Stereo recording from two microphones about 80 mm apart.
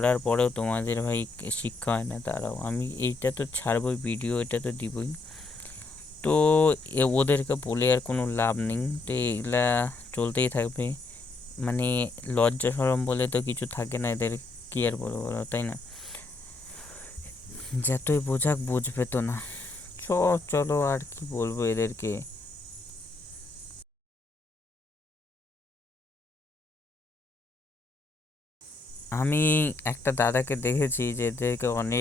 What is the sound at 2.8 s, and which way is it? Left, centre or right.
Speech, left.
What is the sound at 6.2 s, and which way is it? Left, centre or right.
Speech, centre.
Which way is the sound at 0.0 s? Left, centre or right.
Centre.